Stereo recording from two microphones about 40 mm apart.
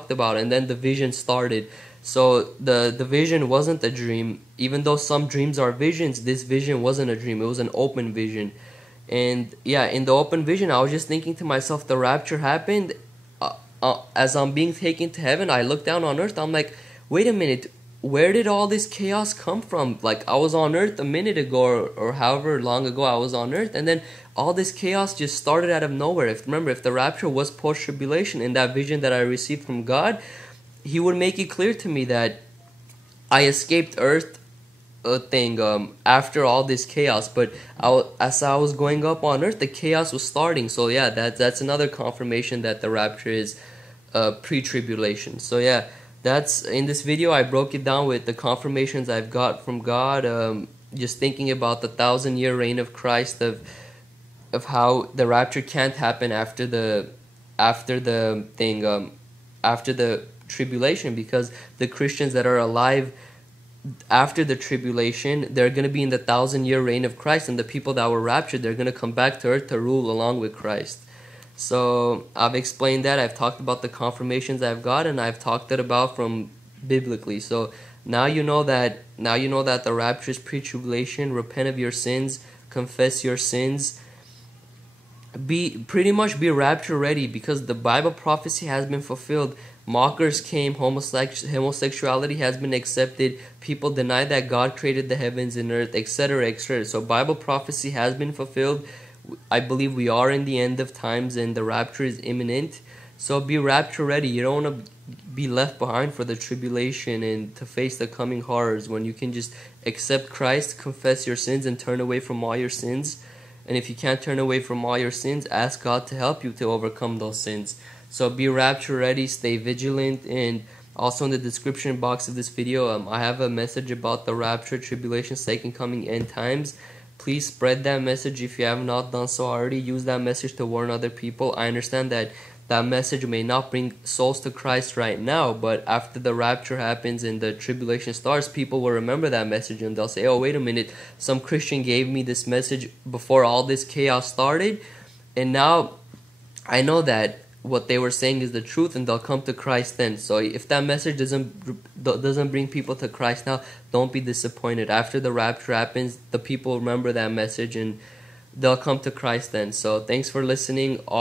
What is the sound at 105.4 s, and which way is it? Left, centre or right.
Speech, centre.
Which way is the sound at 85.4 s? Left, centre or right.
Centre.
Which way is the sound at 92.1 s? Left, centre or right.
Centre.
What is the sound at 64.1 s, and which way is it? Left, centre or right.
Speech, centre.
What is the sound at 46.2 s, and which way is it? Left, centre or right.
Speech, centre.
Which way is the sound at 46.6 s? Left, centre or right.
Centre.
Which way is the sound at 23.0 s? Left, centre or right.
Centre.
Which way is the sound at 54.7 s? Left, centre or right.
Centre.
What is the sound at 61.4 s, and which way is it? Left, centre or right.
Speech, centre.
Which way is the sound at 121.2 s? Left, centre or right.
Centre.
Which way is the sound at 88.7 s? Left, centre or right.
Centre.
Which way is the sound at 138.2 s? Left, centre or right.
Centre.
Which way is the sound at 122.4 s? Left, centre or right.
Centre.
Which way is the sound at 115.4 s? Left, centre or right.
Centre.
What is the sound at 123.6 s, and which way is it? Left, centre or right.
Speech, centre.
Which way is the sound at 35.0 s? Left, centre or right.
Centre.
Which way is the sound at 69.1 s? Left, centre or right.
Centre.